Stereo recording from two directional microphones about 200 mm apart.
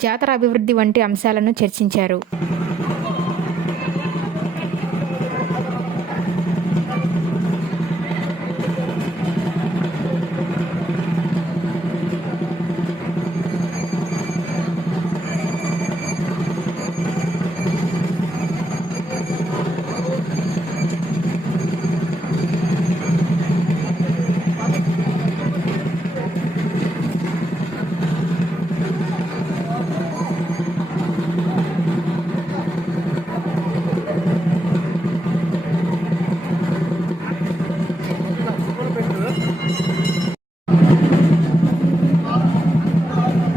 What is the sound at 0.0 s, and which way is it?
A woman's voice, 50° right (ahead or behind).